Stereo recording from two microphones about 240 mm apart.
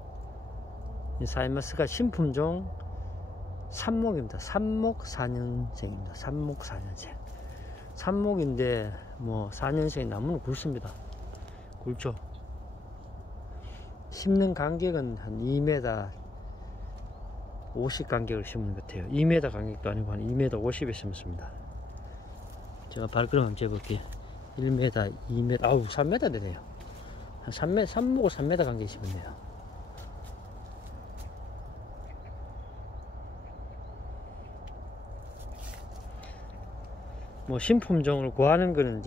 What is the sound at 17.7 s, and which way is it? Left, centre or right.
Speech, centre.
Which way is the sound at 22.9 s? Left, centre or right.
Left.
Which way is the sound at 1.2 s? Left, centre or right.
Centre.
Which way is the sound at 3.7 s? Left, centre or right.
Centre.